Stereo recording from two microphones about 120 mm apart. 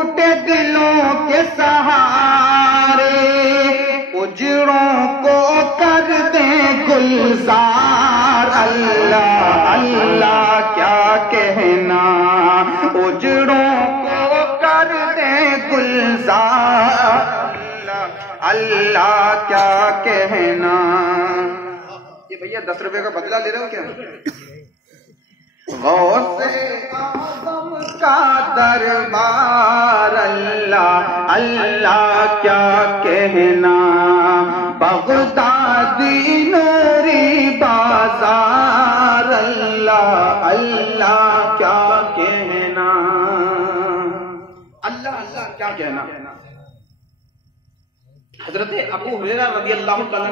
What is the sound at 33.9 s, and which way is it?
Mantra, 25° right (ahead or behind).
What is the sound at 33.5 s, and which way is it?
Mantra, 10° right (ahead or behind).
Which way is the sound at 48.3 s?
40° right (ahead or behind).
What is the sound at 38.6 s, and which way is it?
Carnatic music, 25° right (ahead or behind).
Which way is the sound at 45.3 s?
40° right (ahead or behind).